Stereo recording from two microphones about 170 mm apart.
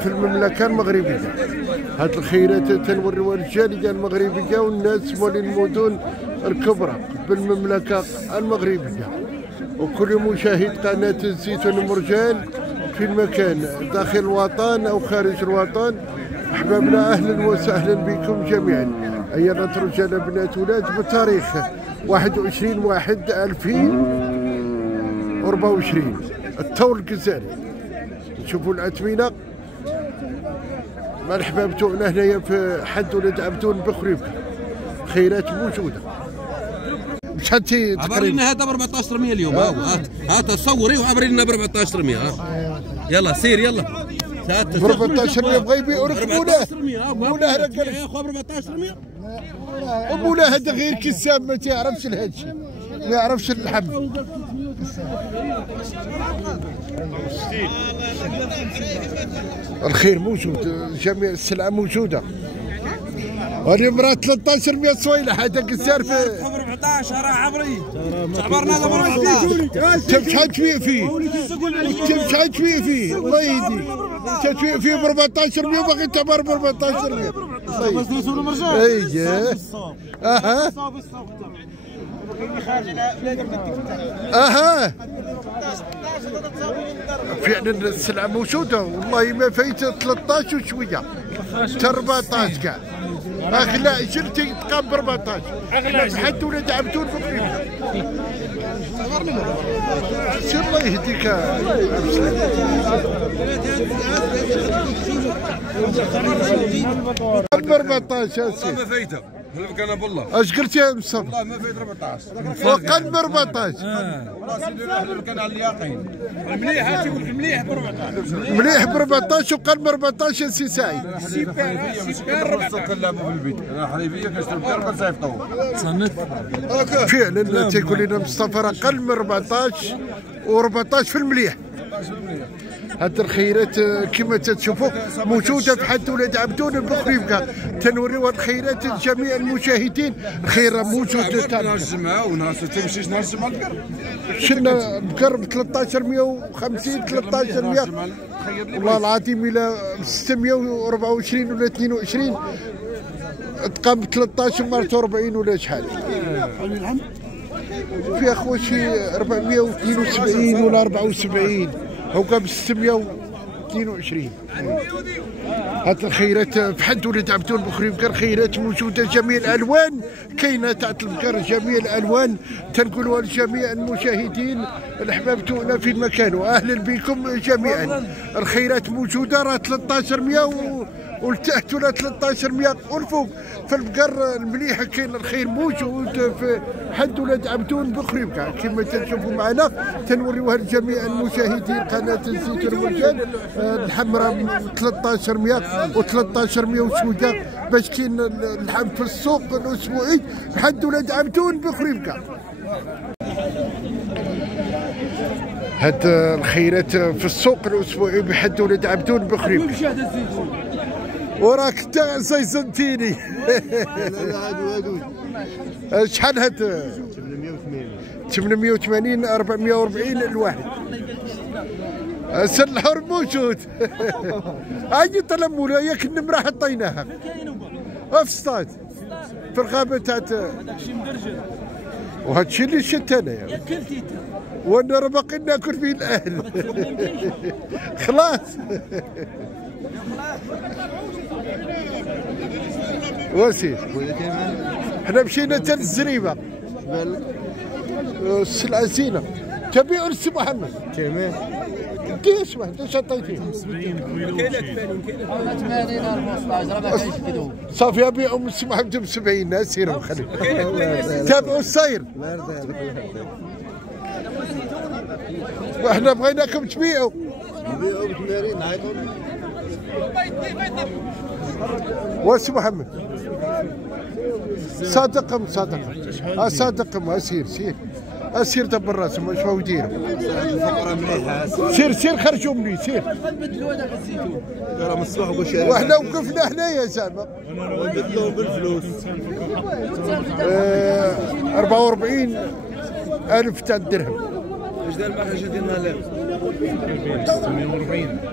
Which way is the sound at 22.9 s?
15° right (ahead or behind).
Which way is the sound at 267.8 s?
30° left (ahead or behind).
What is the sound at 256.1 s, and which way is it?
Speech, 20° left (ahead or behind).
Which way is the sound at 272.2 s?
20° right (ahead or behind).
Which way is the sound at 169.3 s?
15° right (ahead or behind).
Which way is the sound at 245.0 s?
10° right (ahead or behind).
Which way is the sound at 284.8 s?
15° left (ahead or behind).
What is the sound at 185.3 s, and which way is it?
A man's voice, 5° right (ahead or behind).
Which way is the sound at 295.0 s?
90° right.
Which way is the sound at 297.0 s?
85° right.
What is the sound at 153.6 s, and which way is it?
A man's voice, 30° right (ahead or behind).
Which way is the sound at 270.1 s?
90° right.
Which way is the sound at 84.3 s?
40° right (ahead or behind).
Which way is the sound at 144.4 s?
35° right (ahead or behind).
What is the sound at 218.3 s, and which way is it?
A man's voice, 25° right (ahead or behind).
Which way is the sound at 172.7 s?
30° right (ahead or behind).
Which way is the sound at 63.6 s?
60° right (ahead or behind).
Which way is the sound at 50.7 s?
50° right (ahead or behind).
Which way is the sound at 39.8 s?
80° right.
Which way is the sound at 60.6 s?
30° right (ahead or behind).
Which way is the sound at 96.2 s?
10° right (ahead or behind).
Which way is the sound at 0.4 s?
15° right (ahead or behind).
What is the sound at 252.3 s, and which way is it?
A man's voice, 30° right (ahead or behind).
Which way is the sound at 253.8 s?
90° right.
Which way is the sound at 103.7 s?
35° left (ahead or behind).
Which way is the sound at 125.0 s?
30° right (ahead or behind).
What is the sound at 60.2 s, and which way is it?
A man's voice, 45° right (ahead or behind).